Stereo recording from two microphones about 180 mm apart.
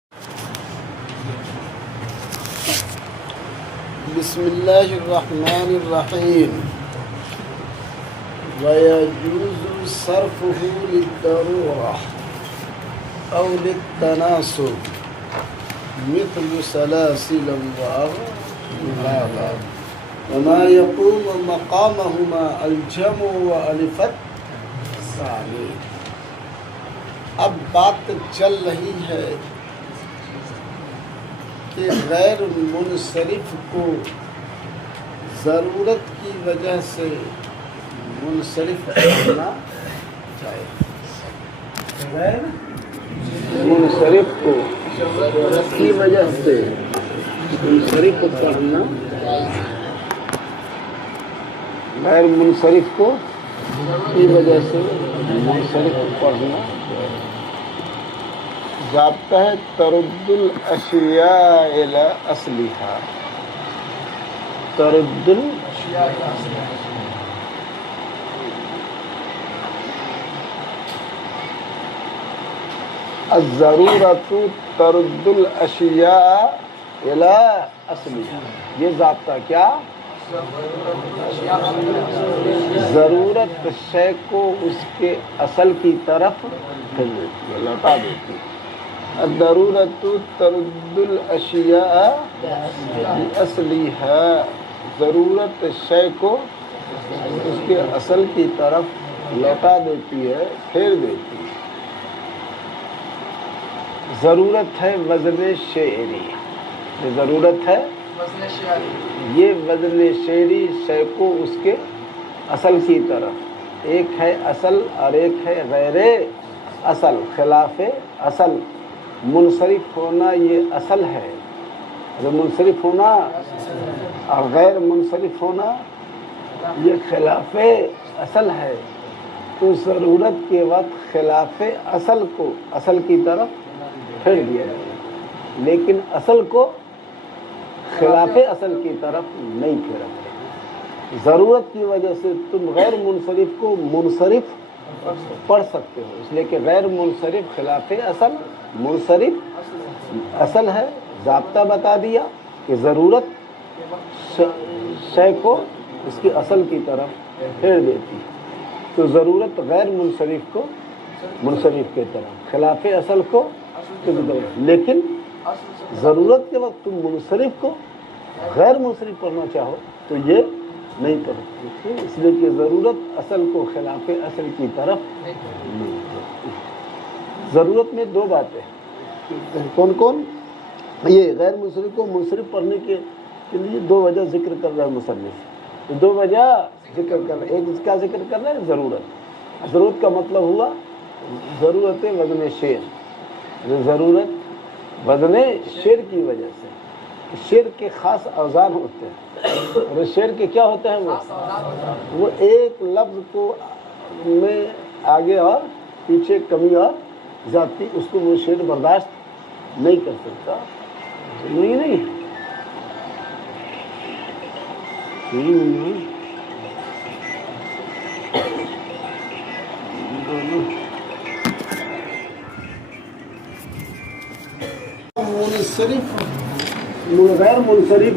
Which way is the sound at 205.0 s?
20° left (ahead or behind).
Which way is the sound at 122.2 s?
20° left (ahead or behind).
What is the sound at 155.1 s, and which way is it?
Speech, 20° left (ahead or behind).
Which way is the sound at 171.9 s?
25° left (ahead or behind).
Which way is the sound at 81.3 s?
20° left (ahead or behind).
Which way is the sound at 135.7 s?
25° left (ahead or behind).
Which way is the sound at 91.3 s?
25° left (ahead or behind).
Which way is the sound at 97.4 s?
20° left (ahead or behind).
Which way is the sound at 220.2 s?
20° left (ahead or behind).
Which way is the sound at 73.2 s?
20° left (ahead or behind).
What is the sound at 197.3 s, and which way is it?
Speech, 20° left (ahead or behind).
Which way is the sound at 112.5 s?
20° left (ahead or behind).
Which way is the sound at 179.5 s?
20° left (ahead or behind).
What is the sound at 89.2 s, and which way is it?
Speech, 20° left (ahead or behind).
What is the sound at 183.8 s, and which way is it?
Speech, 25° left (ahead or behind).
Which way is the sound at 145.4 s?
25° left (ahead or behind).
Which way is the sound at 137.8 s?
20° left (ahead or behind).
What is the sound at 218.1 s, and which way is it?
Vehicle, 20° left (ahead or behind).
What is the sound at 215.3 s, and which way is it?
A man's voice, 25° left (ahead or behind).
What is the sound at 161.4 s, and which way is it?
Speech, 20° left (ahead or behind).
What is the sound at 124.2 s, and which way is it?
Speech, 20° left (ahead or behind).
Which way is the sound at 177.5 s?
25° left (ahead or behind).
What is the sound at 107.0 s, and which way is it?
Speech, 25° left (ahead or behind).